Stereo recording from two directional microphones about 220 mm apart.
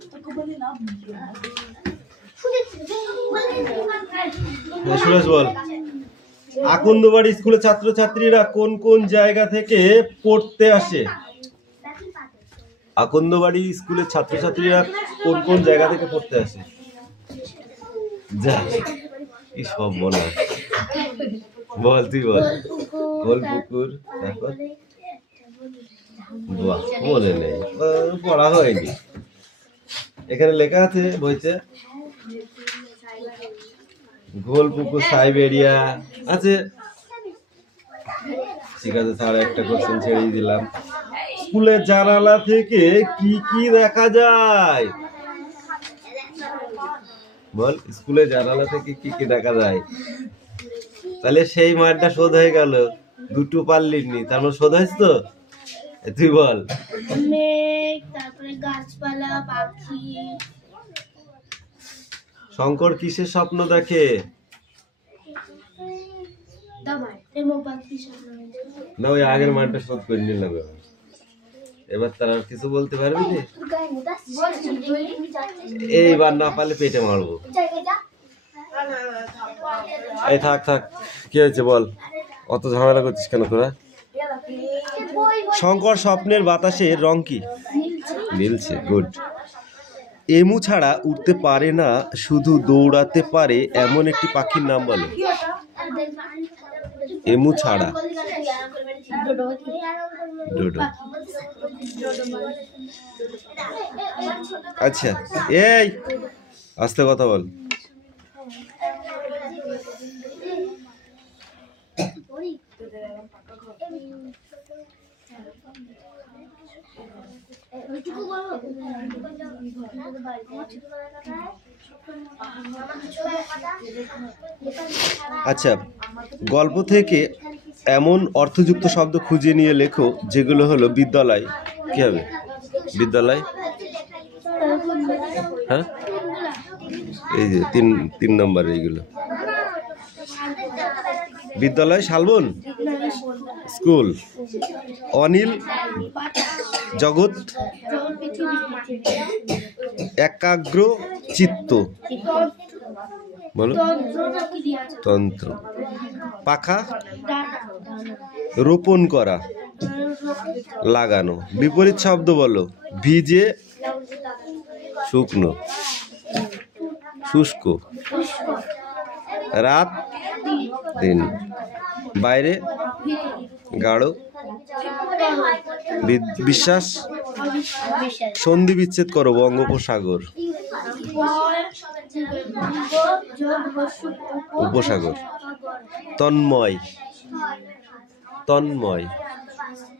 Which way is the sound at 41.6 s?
25° left (ahead or behind).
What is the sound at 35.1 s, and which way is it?
Speech, 30° left (ahead or behind).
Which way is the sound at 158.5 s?
45° left (ahead or behind).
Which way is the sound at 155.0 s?
45° left (ahead or behind).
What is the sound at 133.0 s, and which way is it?
Speech, 50° left (ahead or behind).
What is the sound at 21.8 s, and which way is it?
Speech, 35° left (ahead or behind).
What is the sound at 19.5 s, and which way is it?
Speech, 30° left (ahead or behind).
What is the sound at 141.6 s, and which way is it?
Speech, 45° left (ahead or behind).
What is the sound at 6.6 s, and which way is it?
A man's voice, 30° left (ahead or behind).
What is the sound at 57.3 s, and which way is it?
Child singing, 25° left (ahead or behind).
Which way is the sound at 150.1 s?
40° left (ahead or behind).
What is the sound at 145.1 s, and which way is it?
Speech, 40° left (ahead or behind).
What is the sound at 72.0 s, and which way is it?
Speech, 35° left (ahead or behind).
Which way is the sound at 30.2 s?
30° left (ahead or behind).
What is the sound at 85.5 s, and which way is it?
Speech, 30° left (ahead or behind).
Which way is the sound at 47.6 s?
30° left (ahead or behind).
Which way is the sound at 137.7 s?
45° left (ahead or behind).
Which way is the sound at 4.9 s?
25° left (ahead or behind).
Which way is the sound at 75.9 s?
35° left (ahead or behind).